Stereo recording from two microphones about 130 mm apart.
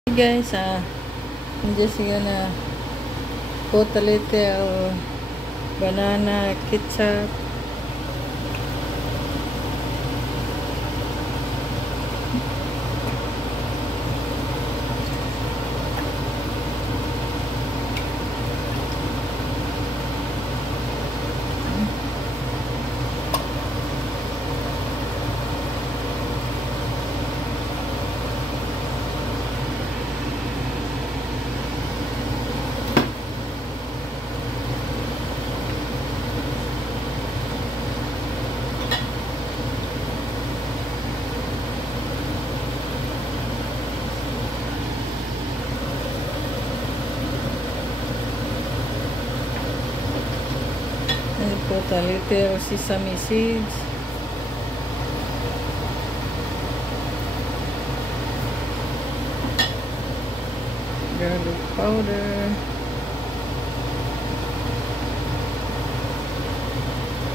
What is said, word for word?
Hey guys, uh, I'm just gonna put a little banana ketchup. Put a little sesame seeds. Garlic powder.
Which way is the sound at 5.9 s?
10° left (ahead or behind).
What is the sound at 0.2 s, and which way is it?
Speech, centre (ahead or behind).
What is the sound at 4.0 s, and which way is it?
Speech, 30° left (ahead or behind).